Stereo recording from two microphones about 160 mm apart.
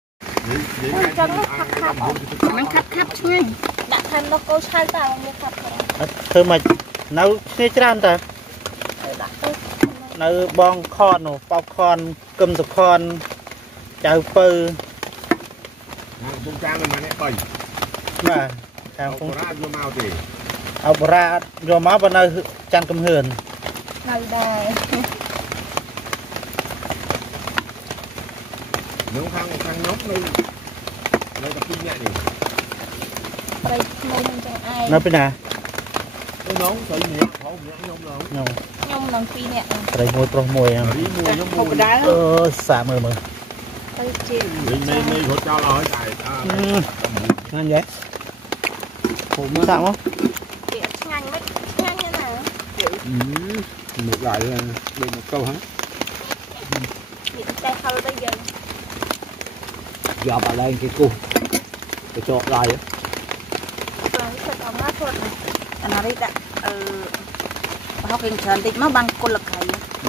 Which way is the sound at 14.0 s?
5° right (ahead or behind).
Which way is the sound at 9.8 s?
Centre (ahead or behind).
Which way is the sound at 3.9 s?
45° right (ahead or behind).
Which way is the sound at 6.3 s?
5° left (ahead or behind).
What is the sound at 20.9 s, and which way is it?
Speech, 5° right (ahead or behind).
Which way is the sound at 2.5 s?
90° left.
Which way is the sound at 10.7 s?
10° right (ahead or behind).